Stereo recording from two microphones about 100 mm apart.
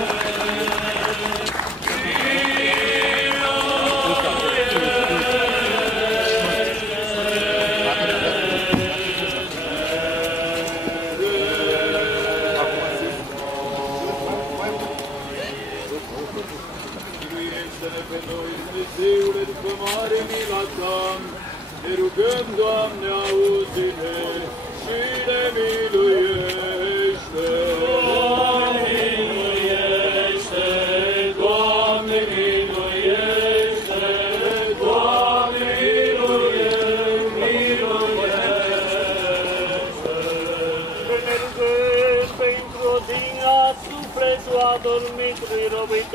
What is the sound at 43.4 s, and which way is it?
Music, 45° right (ahead or behind).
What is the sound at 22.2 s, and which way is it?
Vehicle, 40° right (ahead or behind).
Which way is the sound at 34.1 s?
40° right (ahead or behind).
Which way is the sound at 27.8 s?
50° right (ahead or behind).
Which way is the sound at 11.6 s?
30° right (ahead or behind).